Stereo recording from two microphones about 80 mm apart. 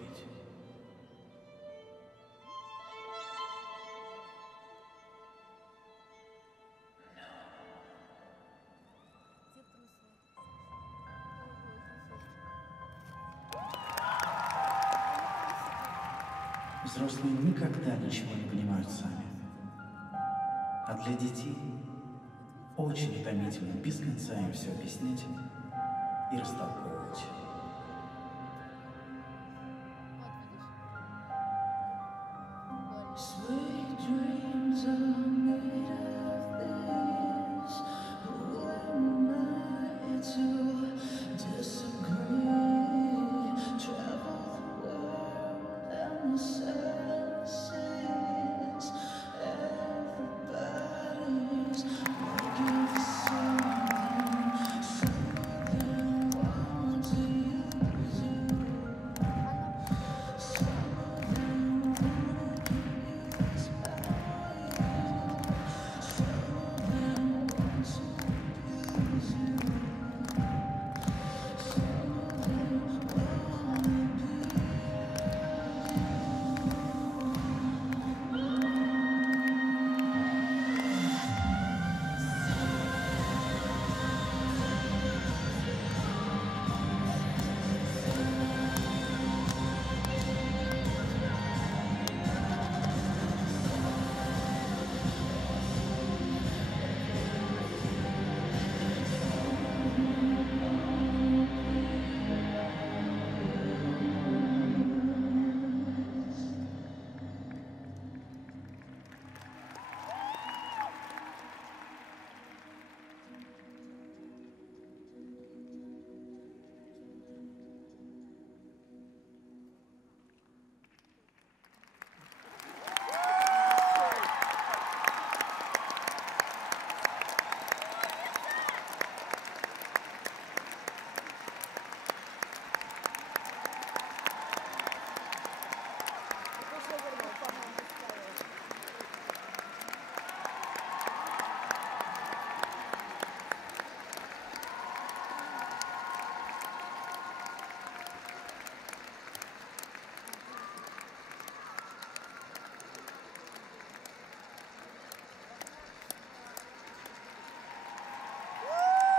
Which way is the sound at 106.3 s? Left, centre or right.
Centre.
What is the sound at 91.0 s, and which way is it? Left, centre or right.
Music, centre.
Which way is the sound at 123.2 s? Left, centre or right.
Right.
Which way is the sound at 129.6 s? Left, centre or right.
Right.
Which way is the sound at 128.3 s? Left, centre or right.
Right.